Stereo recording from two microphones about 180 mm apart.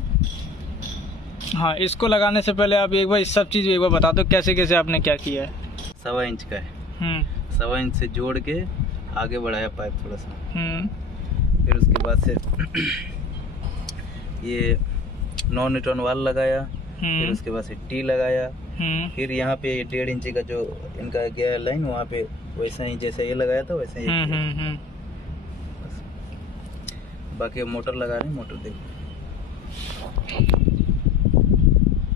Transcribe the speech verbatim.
हाँ, इसको लगाने से पहले आप एक बार इस सब चीज़ एक बार बता दो कैसे कैसे आपने क्या किया है। सवा इंच का है, सवा इंच से जोड़ के आगे बढ़ाया पाइप थोड़ा सा, फिर उसके बाद से ये नौ न्यूटन वाल लगाया, फिर उसके बाद से टी लगाया, फिर यहाँ पे डेढ़ इंच का जो इनका गया लाइन वहाँ पे वैसा ही जैसे ये लगाया था वैसे ही। बाकी मोटर लगा रहे हैं, मोटर देखो।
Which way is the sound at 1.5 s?
30° left (ahead or behind).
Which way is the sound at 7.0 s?
30° left (ahead or behind).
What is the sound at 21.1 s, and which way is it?
Speech, 30° left (ahead or behind).